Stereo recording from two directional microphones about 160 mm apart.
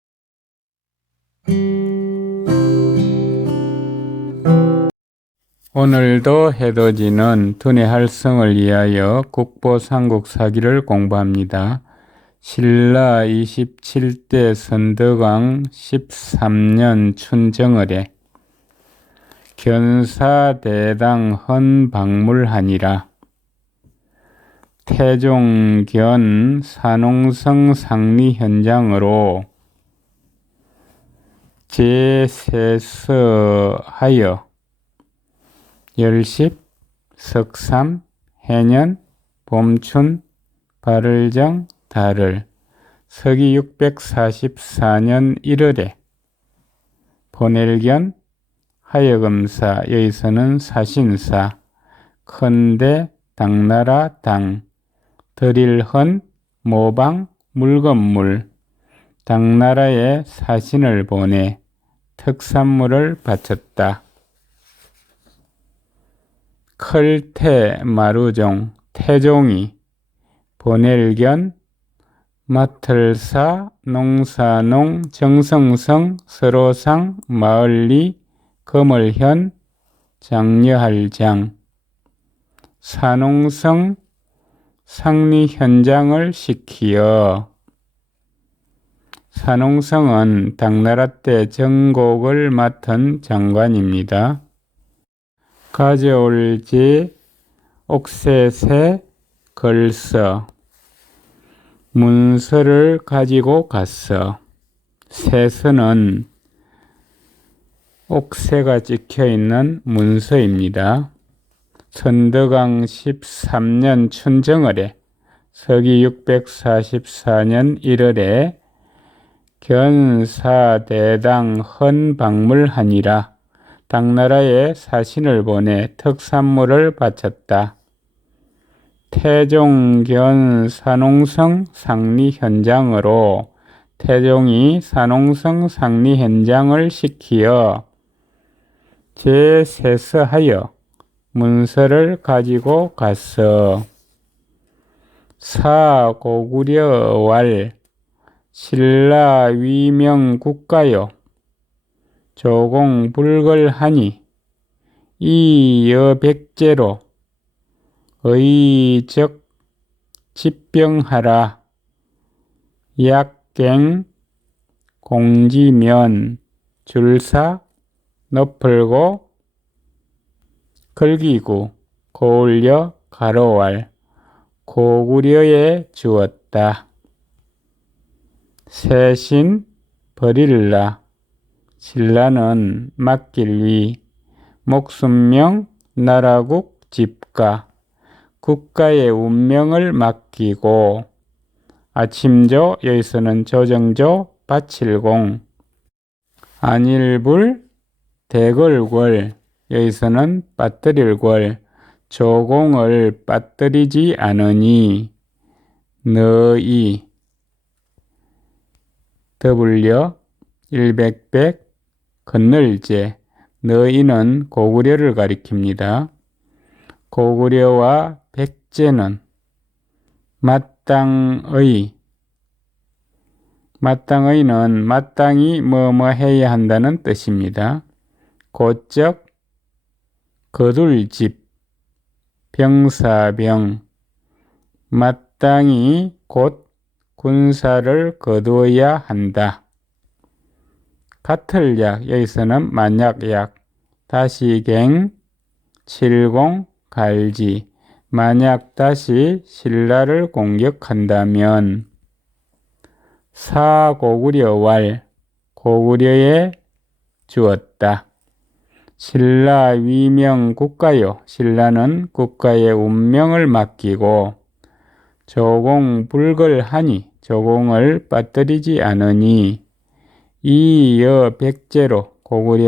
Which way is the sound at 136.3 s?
10° right (ahead or behind).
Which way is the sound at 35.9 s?
5° left (ahead or behind).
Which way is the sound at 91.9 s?
5° left (ahead or behind).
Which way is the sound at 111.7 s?
5° right (ahead or behind).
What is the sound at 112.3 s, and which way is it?
Speech, centre (ahead or behind).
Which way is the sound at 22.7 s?
5° left (ahead or behind).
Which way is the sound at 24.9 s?
5° left (ahead or behind).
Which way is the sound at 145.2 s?
10° right (ahead or behind).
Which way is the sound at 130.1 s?
5° right (ahead or behind).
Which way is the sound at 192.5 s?
Centre (ahead or behind).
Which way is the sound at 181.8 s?
5° right (ahead or behind).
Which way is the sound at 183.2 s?
5° right (ahead or behind).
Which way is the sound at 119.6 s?
10° right (ahead or behind).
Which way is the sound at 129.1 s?
5° right (ahead or behind).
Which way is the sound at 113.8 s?
Centre (ahead or behind).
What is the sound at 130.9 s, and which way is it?
Speech, 15° right (ahead or behind).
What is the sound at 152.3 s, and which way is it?
Speech, centre (ahead or behind).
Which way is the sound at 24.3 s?
5° right (ahead or behind).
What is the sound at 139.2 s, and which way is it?
Speech, 15° right (ahead or behind).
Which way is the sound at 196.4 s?
Centre (ahead or behind).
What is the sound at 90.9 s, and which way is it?
Speech, 5° left (ahead or behind).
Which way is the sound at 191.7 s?
Centre (ahead or behind).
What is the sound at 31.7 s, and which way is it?
Speech, 5° left (ahead or behind).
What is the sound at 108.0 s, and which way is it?
Speech, 5° left (ahead or behind).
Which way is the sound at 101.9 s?
Centre (ahead or behind).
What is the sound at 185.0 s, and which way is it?
Speech, 15° right (ahead or behind).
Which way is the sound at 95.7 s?
5° right (ahead or behind).